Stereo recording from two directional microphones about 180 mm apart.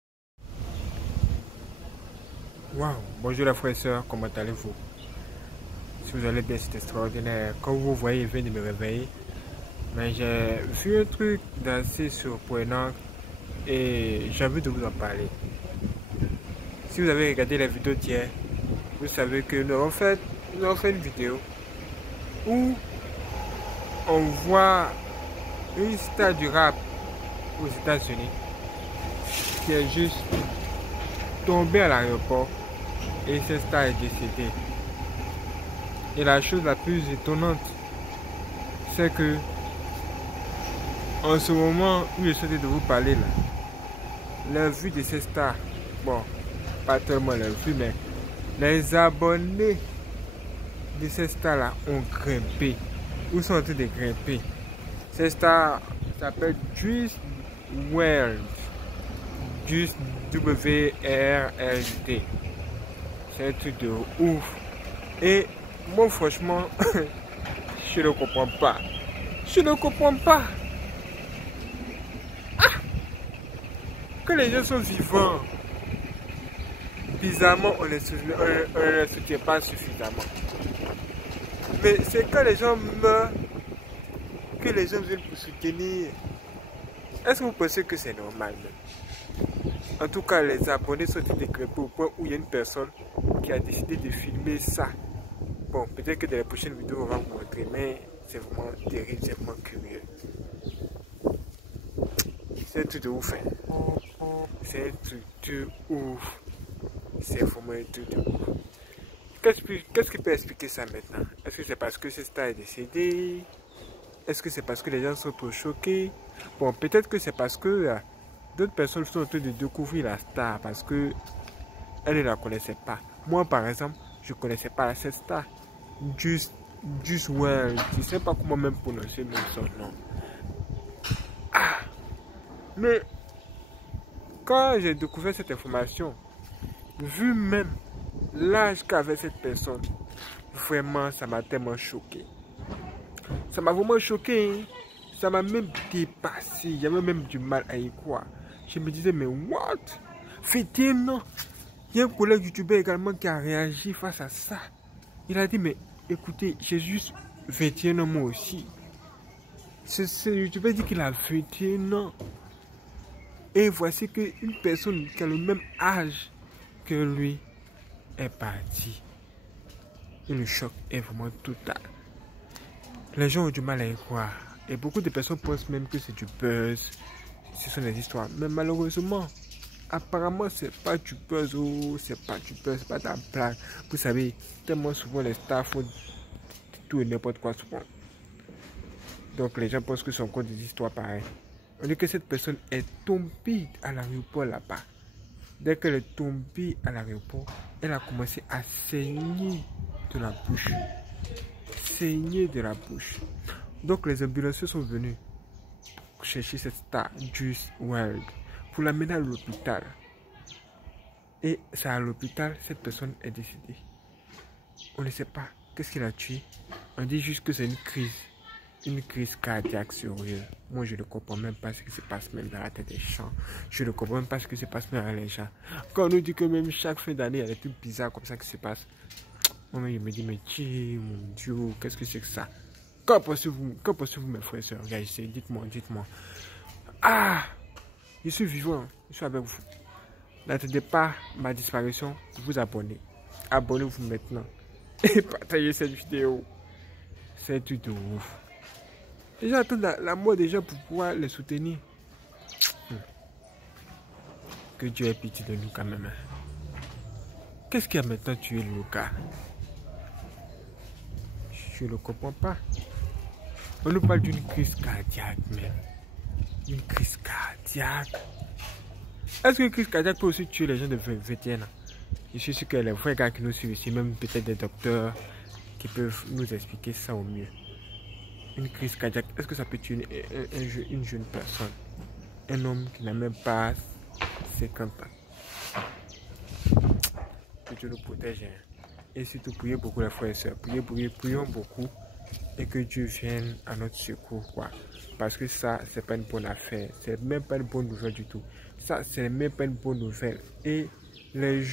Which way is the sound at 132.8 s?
5° right (ahead or behind).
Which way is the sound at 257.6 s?
10° right (ahead or behind).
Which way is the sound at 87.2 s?
15° right (ahead or behind).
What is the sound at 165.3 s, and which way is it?
Speech, 5° right (ahead or behind).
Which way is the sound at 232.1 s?
10° right (ahead or behind).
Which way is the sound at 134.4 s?
15° right (ahead or behind).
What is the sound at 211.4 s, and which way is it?
Speech, 10° right (ahead or behind).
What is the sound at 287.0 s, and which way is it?
Dog, 10° right (ahead or behind).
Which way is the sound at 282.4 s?
15° right (ahead or behind).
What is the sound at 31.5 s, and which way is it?
Speech, 5° right (ahead or behind).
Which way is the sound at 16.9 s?
10° right (ahead or behind).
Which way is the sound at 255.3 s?
10° right (ahead or behind).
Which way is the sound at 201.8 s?
10° right (ahead or behind).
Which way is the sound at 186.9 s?
10° right (ahead or behind).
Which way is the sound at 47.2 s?
Centre (ahead or behind).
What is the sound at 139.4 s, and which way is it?
Speech, 10° right (ahead or behind).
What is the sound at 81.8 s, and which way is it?
Speech, 15° right (ahead or behind).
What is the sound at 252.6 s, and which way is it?
Drip, 10° right (ahead or behind).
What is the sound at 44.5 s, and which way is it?
Speech, 10° right (ahead or behind).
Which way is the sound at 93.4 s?
10° right (ahead or behind).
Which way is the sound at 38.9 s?
10° right (ahead or behind).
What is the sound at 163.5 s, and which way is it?
Speech, 10° right (ahead or behind).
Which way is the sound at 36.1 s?
10° right (ahead or behind).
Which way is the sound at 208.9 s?
10° right (ahead or behind).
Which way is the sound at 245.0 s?
10° right (ahead or behind).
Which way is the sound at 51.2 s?
10° right (ahead or behind).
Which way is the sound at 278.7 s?
10° right (ahead or behind).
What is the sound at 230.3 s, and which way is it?
Speech, 10° right (ahead or behind).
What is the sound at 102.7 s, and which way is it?
Speech, 20° right (ahead or behind).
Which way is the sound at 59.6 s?
10° right (ahead or behind).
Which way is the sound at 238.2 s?
10° right (ahead or behind).